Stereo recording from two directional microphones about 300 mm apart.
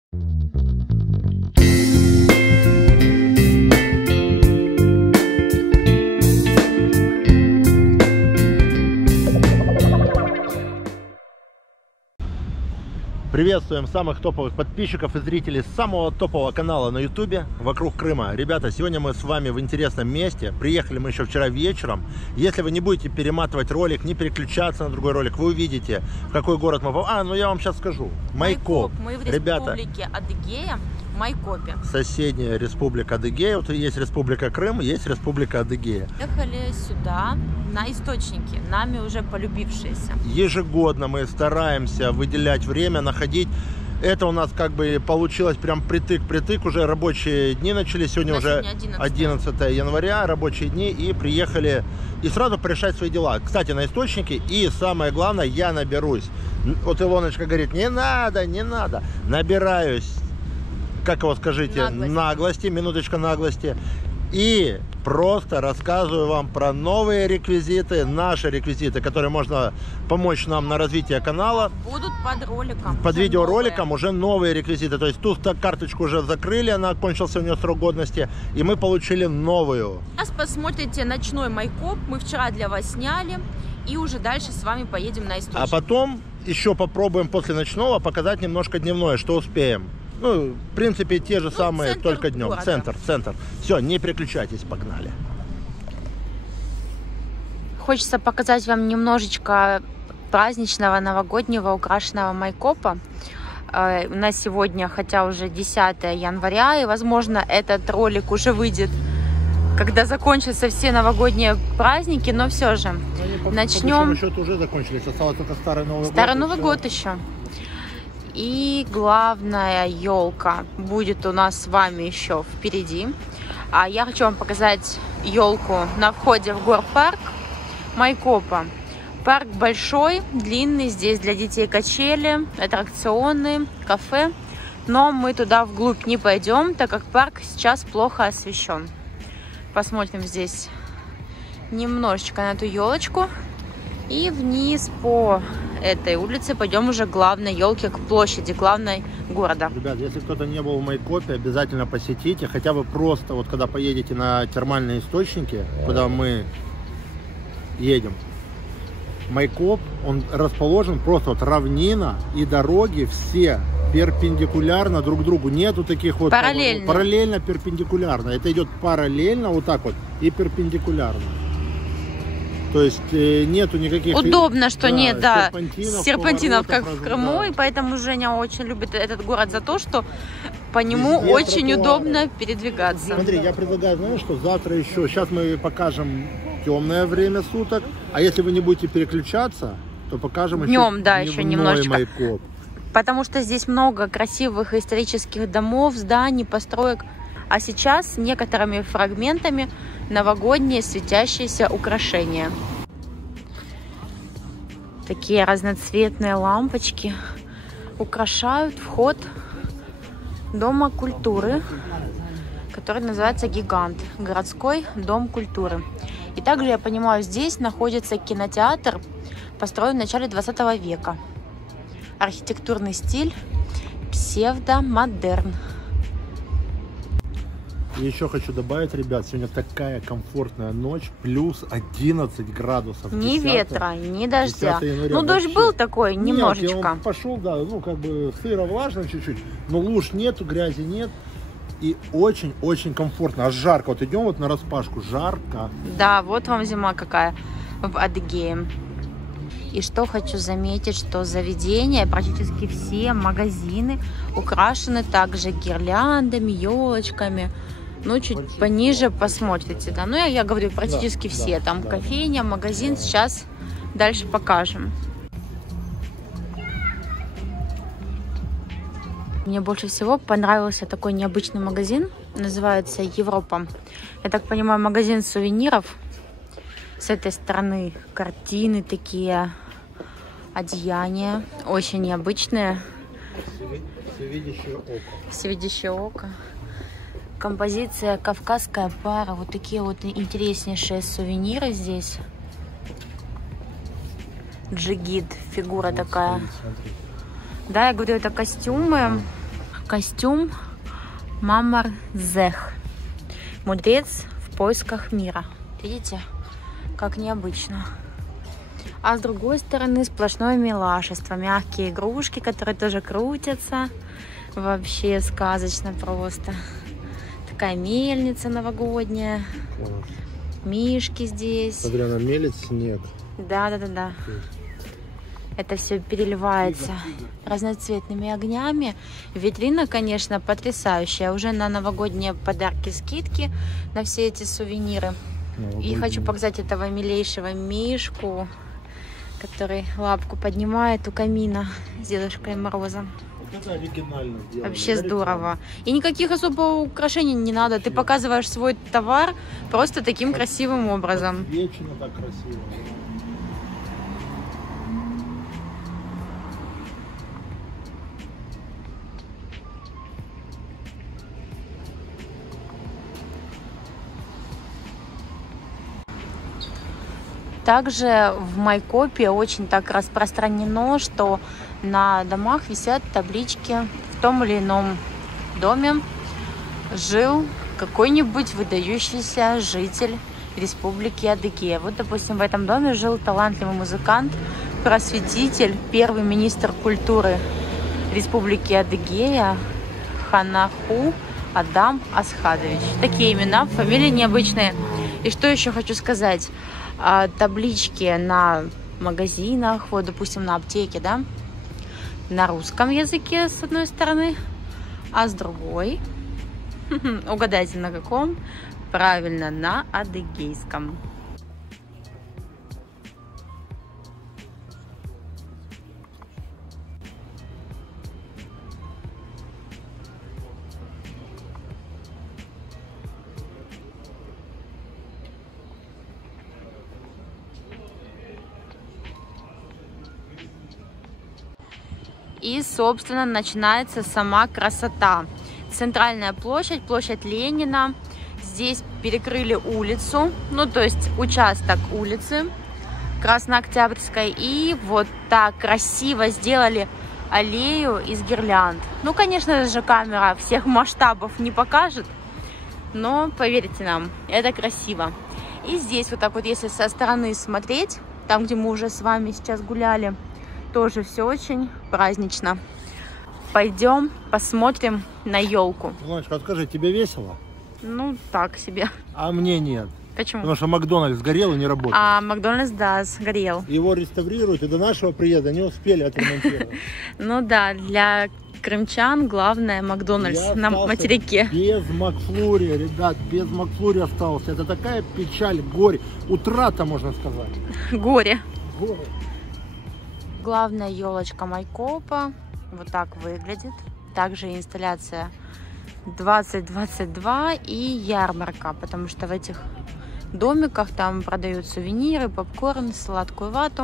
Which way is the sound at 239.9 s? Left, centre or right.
Centre.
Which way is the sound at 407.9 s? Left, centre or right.
Centre.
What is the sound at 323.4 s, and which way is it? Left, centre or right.
A woman's voice, centre.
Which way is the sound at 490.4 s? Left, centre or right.
Centre.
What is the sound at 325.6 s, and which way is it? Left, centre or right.
A woman's voice, centre.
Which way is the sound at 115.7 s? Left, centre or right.
Centre.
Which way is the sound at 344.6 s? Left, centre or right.
Centre.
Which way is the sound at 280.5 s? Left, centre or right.
Centre.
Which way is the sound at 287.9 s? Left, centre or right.
Centre.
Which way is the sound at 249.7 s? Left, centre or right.
Centre.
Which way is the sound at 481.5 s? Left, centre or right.
Centre.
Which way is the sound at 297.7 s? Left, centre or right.
Centre.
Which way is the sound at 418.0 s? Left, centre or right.
Centre.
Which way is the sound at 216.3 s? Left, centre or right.
Centre.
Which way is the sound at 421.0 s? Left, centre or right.
Centre.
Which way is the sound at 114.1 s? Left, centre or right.
Right.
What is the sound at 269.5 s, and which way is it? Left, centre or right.
Speech, centre.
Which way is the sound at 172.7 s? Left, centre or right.
Centre.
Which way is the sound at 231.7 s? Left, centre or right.
Centre.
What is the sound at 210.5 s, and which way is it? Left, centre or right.
Speech, centre.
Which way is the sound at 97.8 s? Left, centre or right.
Centre.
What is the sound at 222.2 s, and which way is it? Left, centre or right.
Speech, centre.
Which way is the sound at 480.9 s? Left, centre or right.
Centre.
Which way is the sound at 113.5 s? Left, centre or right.
Centre.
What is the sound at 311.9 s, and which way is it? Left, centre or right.
A woman's voice, centre.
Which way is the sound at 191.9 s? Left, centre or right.
Centre.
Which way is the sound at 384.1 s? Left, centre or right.
Centre.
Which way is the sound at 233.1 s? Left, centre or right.
Centre.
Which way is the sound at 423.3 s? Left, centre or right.
Centre.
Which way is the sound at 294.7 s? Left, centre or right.
Centre.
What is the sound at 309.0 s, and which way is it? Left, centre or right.
A woman's voice, centre.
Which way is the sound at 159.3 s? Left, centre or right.
Centre.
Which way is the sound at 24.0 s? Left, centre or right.
Centre.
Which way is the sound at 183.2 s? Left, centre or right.
Left.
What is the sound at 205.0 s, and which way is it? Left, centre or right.
Speech, centre.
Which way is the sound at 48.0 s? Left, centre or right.
Centre.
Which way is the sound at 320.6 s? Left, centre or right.
Centre.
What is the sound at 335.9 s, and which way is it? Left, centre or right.
Speech, centre.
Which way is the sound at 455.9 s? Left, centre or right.
Centre.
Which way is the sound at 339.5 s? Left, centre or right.
Centre.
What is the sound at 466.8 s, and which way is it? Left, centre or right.
Speech, centre.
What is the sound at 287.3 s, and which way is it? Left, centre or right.
Speech, centre.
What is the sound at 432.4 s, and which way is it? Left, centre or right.
Speech, centre.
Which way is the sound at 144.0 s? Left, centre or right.
Centre.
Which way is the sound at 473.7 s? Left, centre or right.
Left.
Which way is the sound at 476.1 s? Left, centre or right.
Centre.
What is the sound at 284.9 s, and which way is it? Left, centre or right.
Speech, centre.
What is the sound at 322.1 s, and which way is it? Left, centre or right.
Speech, left.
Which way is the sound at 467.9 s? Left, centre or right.
Centre.